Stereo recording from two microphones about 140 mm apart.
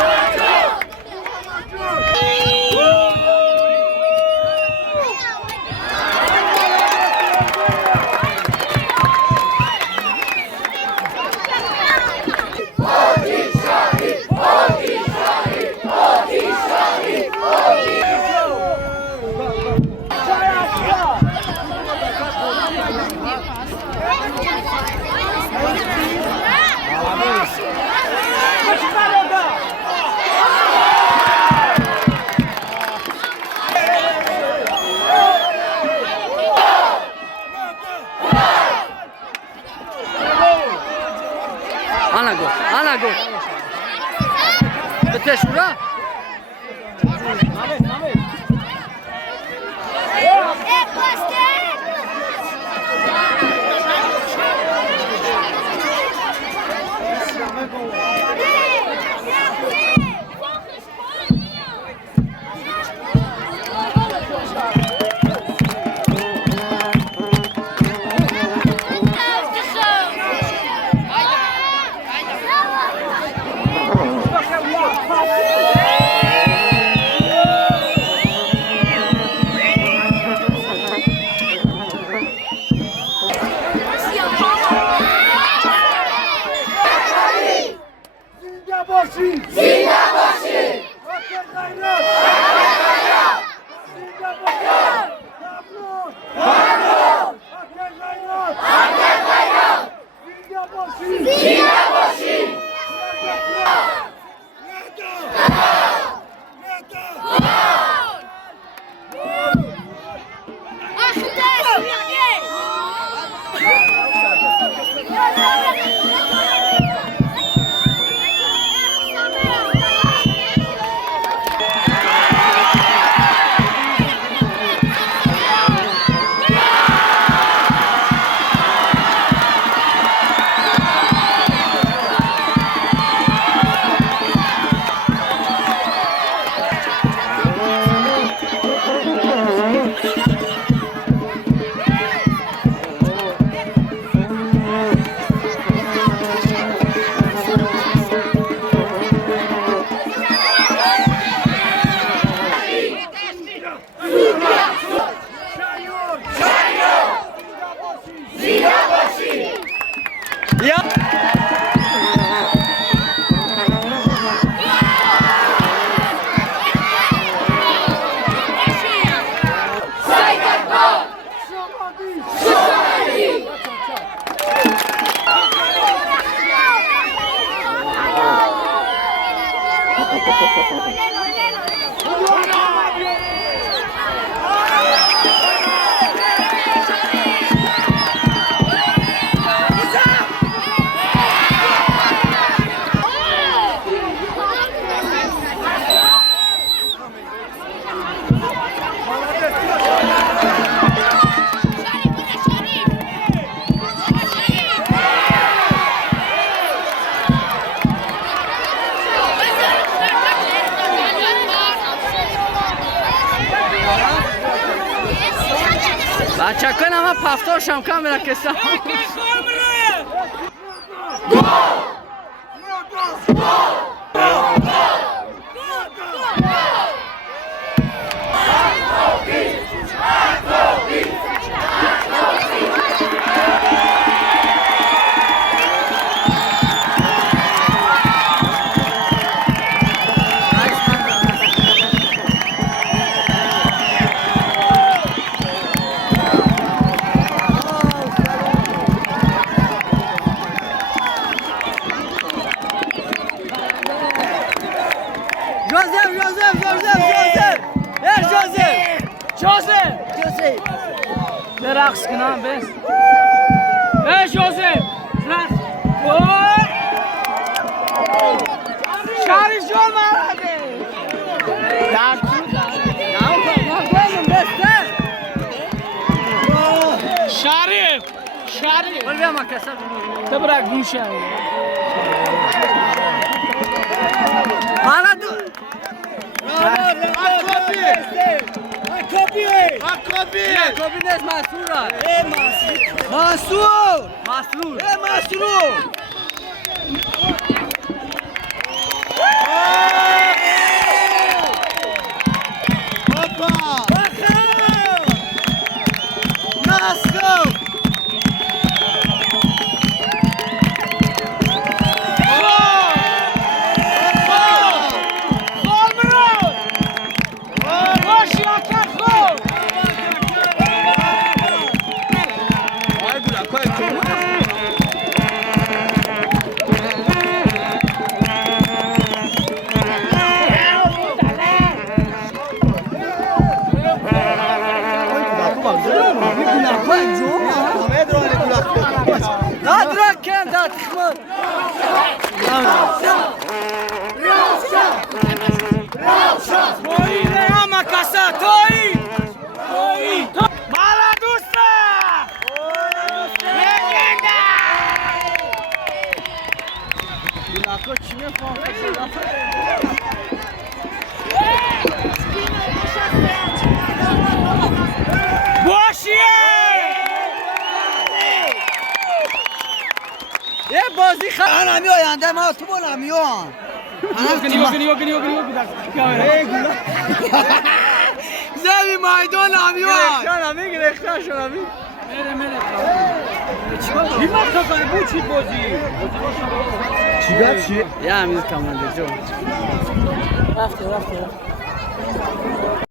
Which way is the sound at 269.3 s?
15° right (ahead or behind).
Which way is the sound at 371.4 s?
75° left (ahead or behind).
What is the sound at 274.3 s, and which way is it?
Music, 10° right (ahead or behind).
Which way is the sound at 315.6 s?
30° right (ahead or behind).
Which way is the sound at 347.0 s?
30° left (ahead or behind).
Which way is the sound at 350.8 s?
55° right (ahead or behind).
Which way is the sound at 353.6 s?
55° right (ahead or behind).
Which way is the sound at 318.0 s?
30° right (ahead or behind).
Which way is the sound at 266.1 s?
15° right (ahead or behind).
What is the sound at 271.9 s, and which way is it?
Speech, 30° right (ahead or behind).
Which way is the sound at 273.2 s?
5° right (ahead or behind).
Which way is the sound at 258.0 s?
10° left (ahead or behind).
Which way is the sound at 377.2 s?
90° left.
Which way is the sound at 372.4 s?
85° left.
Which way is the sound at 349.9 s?
70° left (ahead or behind).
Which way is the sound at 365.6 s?
55° right (ahead or behind).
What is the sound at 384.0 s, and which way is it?
Speech, 25° right (ahead or behind).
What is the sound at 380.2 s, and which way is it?
Speech, 10° left (ahead or behind).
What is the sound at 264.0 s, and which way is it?
Speech, 10° right (ahead or behind).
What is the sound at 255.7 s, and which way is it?
Speech, 20° left (ahead or behind).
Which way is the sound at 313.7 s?
40° right (ahead or behind).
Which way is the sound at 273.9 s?
15° right (ahead or behind).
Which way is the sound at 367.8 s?
35° right (ahead or behind).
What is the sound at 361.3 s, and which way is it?
Run, 90° left.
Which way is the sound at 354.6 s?
50° right (ahead or behind).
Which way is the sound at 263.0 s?
20° left (ahead or behind).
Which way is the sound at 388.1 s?
5° left (ahead or behind).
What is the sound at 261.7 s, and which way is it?
Speech, 10° right (ahead or behind).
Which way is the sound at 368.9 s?
55° right (ahead or behind).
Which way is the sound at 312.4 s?
30° right (ahead or behind).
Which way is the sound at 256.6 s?
30° left (ahead or behind).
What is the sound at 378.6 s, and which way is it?
Speech, 55° left (ahead or behind).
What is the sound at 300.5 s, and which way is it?
Crowd, 40° right (ahead or behind).